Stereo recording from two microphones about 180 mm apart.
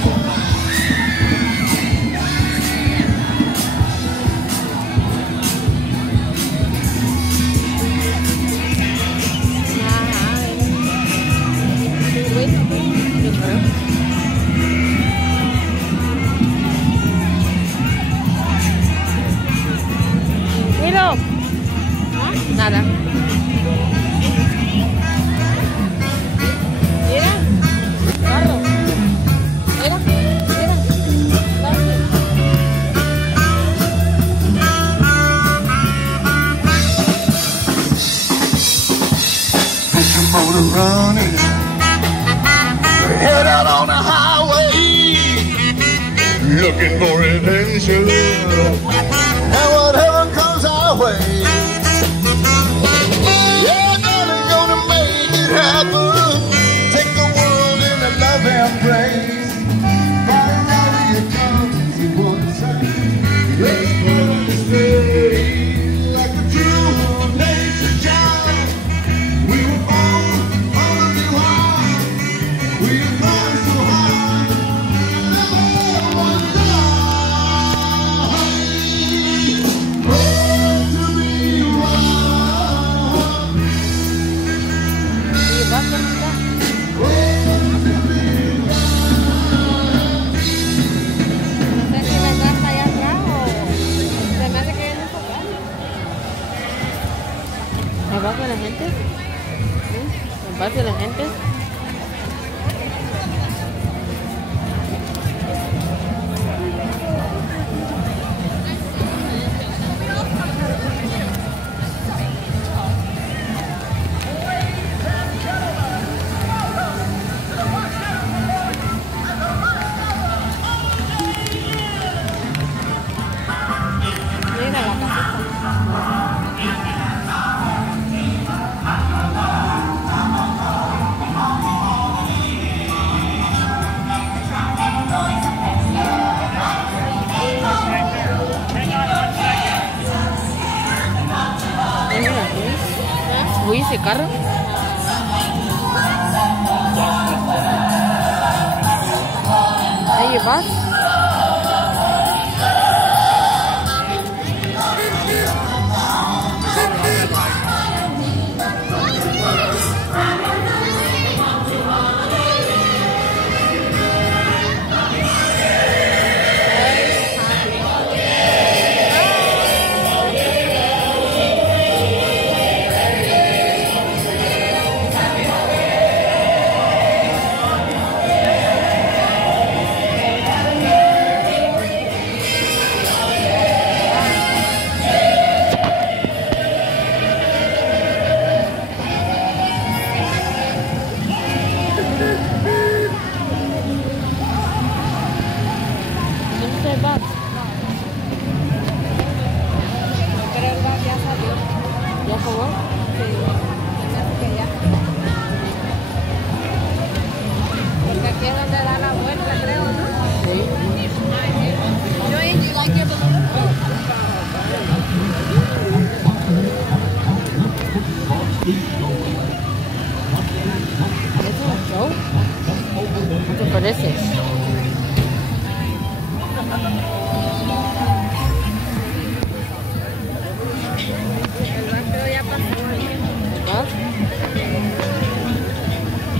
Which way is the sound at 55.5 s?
5° right (ahead or behind).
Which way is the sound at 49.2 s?
30° right (ahead or behind).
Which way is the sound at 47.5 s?
60° right (ahead or behind).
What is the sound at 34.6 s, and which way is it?
Music, 10° right (ahead or behind).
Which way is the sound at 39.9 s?
10° right (ahead or behind).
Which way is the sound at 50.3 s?
20° right (ahead or behind).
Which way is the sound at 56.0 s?
20° right (ahead or behind).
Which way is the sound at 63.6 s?
55° right (ahead or behind).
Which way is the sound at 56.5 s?
40° right (ahead or behind).